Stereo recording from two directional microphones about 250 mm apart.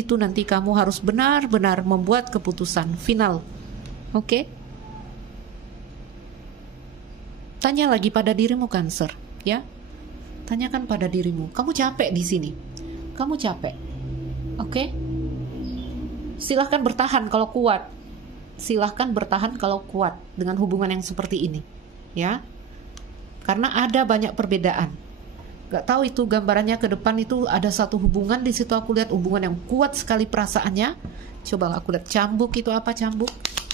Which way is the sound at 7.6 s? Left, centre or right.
Right.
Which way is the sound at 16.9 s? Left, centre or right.
Right.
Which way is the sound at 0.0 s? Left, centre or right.
Right.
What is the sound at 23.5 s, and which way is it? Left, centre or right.
A woman's voice, right.